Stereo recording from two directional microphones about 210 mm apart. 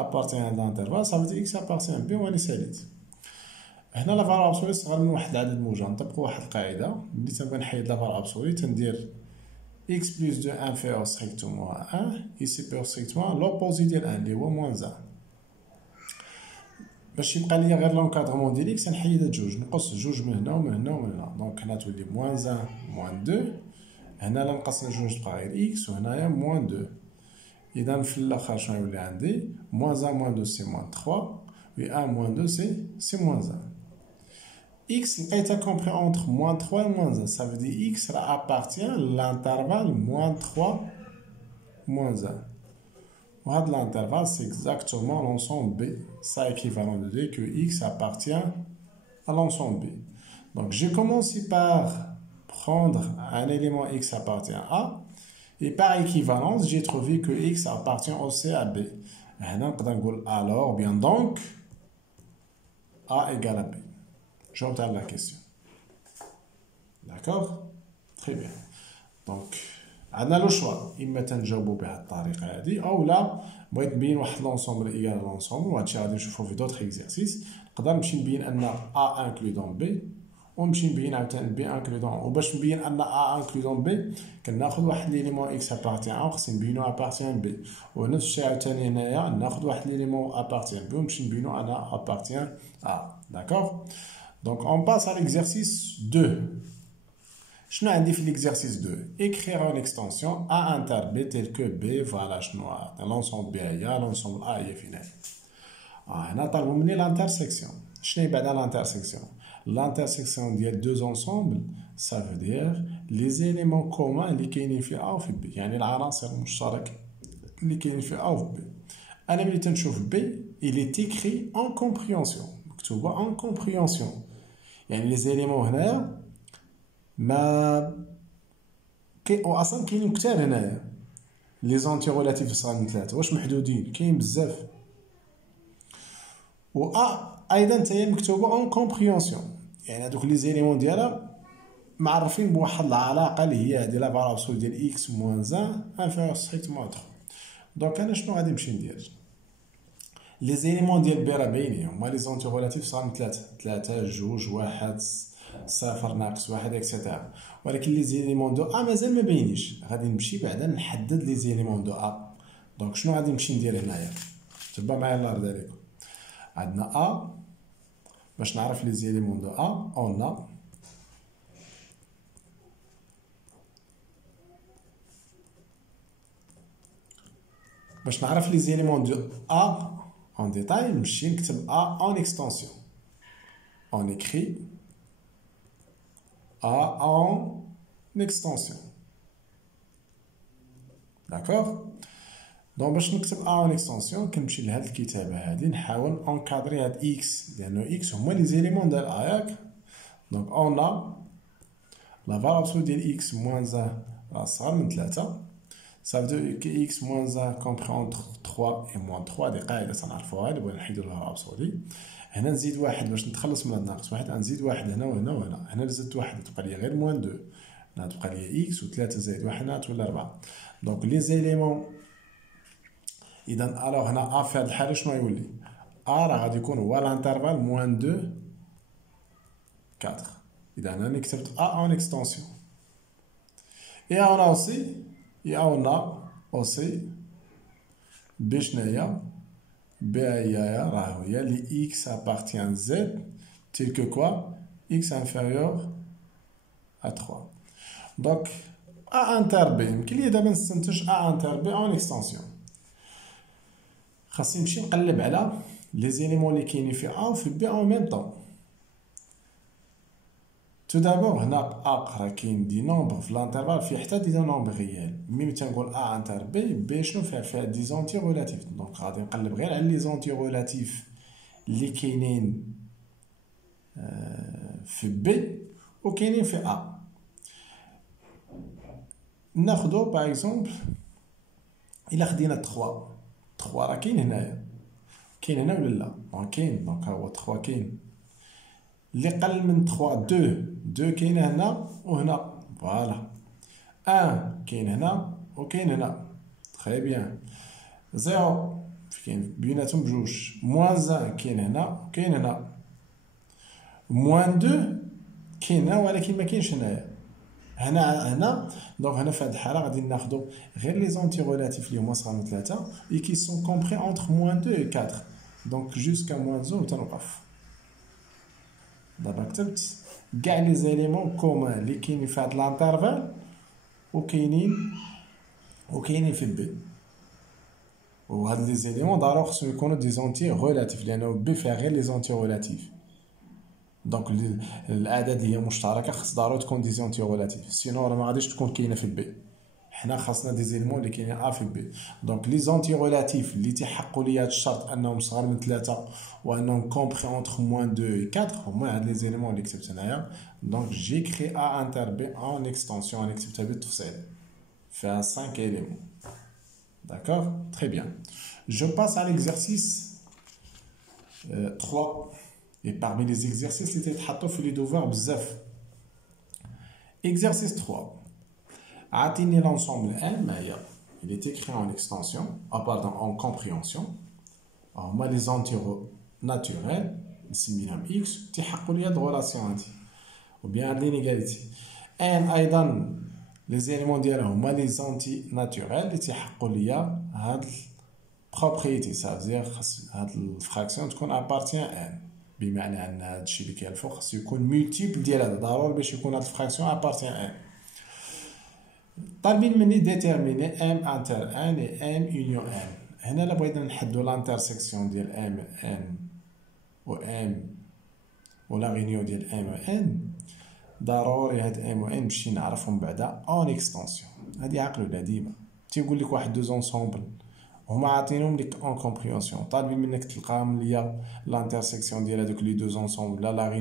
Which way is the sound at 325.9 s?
30° right (ahead or behind).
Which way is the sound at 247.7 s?
40° right (ahead or behind).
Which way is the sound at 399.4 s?
35° right (ahead or behind).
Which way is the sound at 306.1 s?
35° right (ahead or behind).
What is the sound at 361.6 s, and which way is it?
Speech, 35° right (ahead or behind).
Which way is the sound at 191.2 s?
40° right (ahead or behind).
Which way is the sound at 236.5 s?
40° right (ahead or behind).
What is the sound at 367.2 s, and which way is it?
Speech, 40° right (ahead or behind).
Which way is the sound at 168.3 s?
40° right (ahead or behind).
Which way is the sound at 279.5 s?
35° right (ahead or behind).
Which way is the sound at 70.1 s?
35° right (ahead or behind).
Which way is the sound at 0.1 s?
35° right (ahead or behind).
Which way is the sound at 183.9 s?
40° right (ahead or behind).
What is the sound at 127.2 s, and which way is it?
Speech, 30° right (ahead or behind).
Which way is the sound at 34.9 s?
35° right (ahead or behind).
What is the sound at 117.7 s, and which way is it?
A man's voice, 30° right (ahead or behind).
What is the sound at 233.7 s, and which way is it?
Speech, 40° right (ahead or behind).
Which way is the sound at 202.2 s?
40° right (ahead or behind).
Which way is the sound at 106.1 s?
35° right (ahead or behind).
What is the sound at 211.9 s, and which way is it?
Speech, 40° right (ahead or behind).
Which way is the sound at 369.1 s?
35° right (ahead or behind).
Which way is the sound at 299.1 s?
35° right (ahead or behind).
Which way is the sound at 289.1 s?
35° right (ahead or behind).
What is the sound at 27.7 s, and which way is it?
Speech, 40° right (ahead or behind).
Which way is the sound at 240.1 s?
40° right (ahead or behind).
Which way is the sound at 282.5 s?
35° right (ahead or behind).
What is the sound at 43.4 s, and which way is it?
Speech, 35° right (ahead or behind).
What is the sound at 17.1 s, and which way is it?
A man's voice, 40° right (ahead or behind).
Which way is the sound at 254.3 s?
35° right (ahead or behind).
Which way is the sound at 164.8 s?
40° right (ahead or behind).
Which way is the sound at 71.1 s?
35° right (ahead or behind).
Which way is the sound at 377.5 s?
30° right (ahead or behind).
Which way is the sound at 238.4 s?
40° right (ahead or behind).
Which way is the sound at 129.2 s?
30° right (ahead or behind).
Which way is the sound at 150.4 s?
35° right (ahead or behind).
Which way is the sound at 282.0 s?
35° right (ahead or behind).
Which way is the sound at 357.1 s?
35° right (ahead or behind).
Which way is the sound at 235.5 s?
40° right (ahead or behind).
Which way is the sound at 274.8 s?
35° right (ahead or behind).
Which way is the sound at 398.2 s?
35° right (ahead or behind).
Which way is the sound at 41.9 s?
40° right (ahead or behind).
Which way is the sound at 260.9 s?
35° right (ahead or behind).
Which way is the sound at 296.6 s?
35° right (ahead or behind).